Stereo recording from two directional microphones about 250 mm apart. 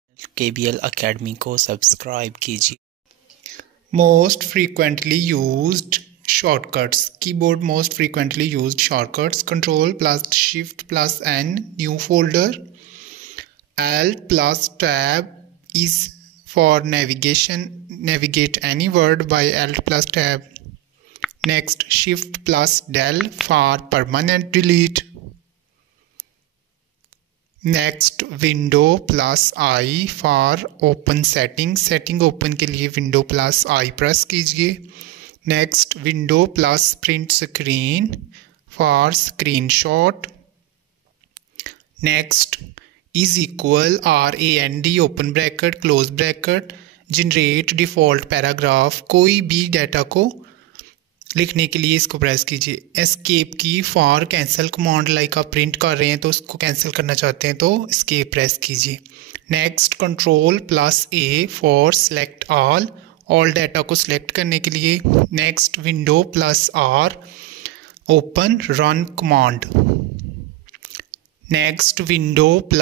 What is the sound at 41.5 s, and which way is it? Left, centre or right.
Speech, right.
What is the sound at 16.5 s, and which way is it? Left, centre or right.
Speech, right.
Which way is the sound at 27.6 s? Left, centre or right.
Right.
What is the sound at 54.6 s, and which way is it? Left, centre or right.
Speech, right.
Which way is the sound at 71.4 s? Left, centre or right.
Right.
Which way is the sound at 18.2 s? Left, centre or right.
Right.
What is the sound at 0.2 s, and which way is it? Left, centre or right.
Speech, right.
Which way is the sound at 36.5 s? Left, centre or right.
Right.